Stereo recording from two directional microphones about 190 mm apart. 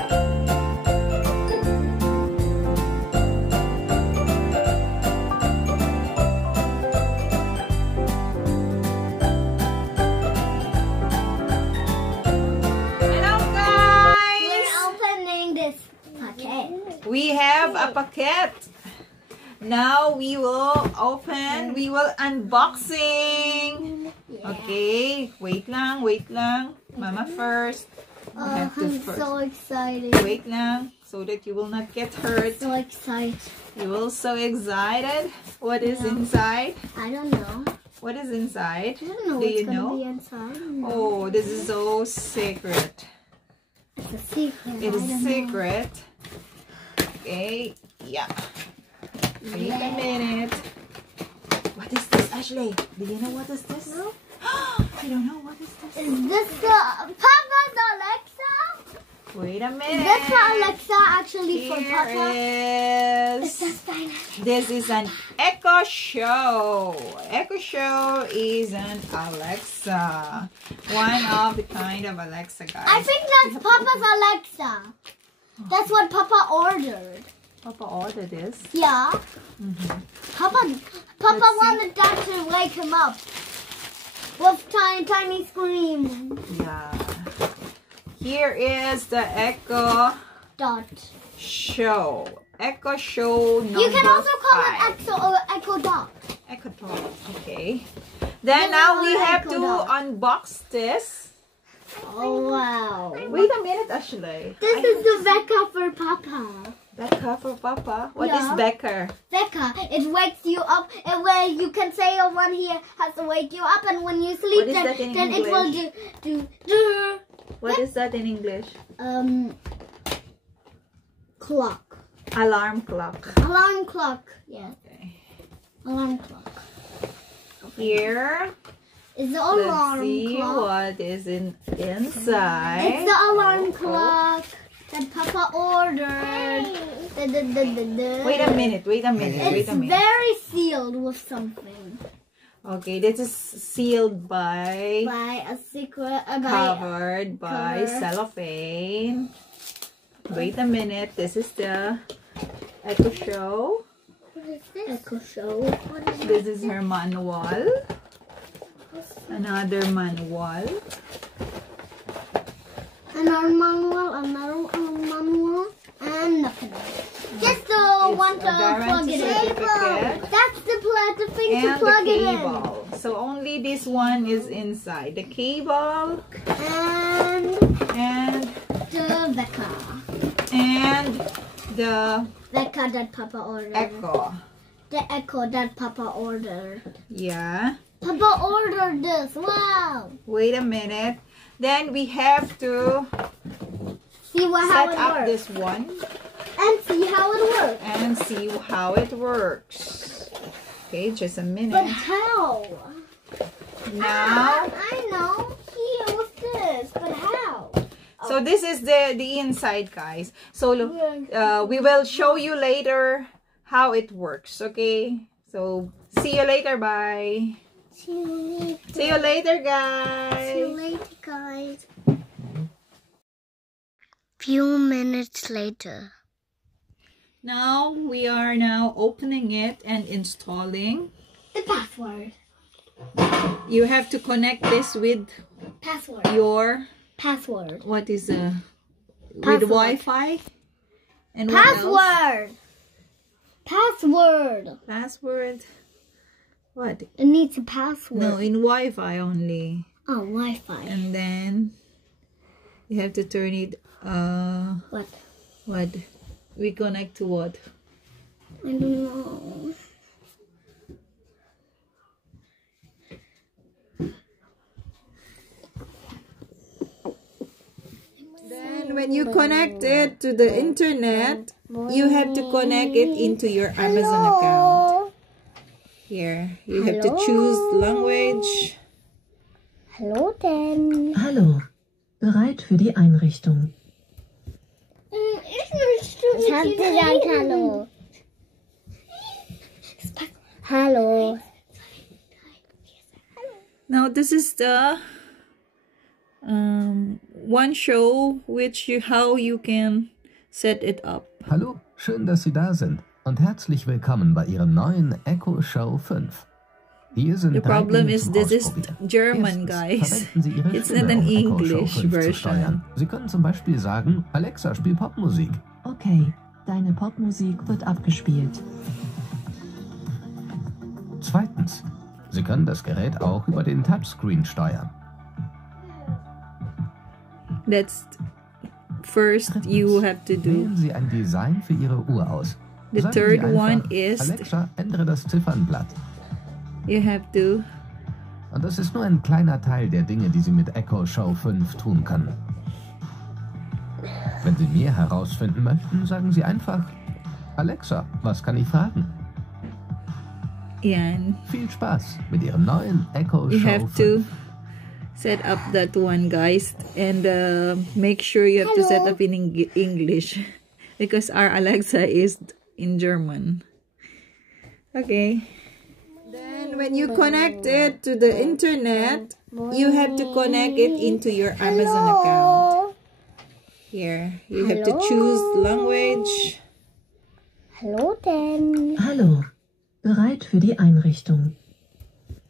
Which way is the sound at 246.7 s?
55° right (ahead or behind).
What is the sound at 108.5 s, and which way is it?
Speech, 5° right (ahead or behind).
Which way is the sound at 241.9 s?
20° right (ahead or behind).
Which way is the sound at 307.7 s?
45° right (ahead or behind).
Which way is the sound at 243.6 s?
30° right (ahead or behind).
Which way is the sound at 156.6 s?
Centre (ahead or behind).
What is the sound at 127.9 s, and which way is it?
Speech, 5° right (ahead or behind).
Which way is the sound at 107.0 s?
Centre (ahead or behind).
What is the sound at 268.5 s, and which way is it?
A woman's voice, 50° right (ahead or behind).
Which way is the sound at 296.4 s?
40° right (ahead or behind).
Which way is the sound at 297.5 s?
40° right (ahead or behind).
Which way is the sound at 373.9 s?
45° right (ahead or behind).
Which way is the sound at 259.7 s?
30° right (ahead or behind).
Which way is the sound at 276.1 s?
45° right (ahead or behind).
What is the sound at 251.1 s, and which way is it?
Speech, 55° right (ahead or behind).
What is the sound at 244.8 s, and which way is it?
Speech, 55° right (ahead or behind).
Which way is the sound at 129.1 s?
20° right (ahead or behind).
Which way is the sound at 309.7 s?
45° right (ahead or behind).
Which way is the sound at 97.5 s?
Centre (ahead or behind).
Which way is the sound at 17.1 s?
Centre (ahead or behind).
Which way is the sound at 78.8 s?
20° right (ahead or behind).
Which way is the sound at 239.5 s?
65° right (ahead or behind).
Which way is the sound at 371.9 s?
10° right (ahead or behind).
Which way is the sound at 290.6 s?
10° right (ahead or behind).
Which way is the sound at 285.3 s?
40° left (ahead or behind).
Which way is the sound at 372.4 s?
10° right (ahead or behind).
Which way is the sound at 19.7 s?
Centre (ahead or behind).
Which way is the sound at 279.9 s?
10° right (ahead or behind).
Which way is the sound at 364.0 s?
35° right (ahead or behind).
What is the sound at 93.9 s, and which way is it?
A child's voice, 25° right (ahead or behind).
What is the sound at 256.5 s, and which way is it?
Speech, 50° right (ahead or behind).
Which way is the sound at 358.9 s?
35° right (ahead or behind).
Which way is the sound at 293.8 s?
45° right (ahead or behind).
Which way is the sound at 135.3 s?
20° right (ahead or behind).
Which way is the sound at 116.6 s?
20° right (ahead or behind).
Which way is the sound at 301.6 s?
Centre (ahead or behind).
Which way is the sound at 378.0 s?
10° right (ahead or behind).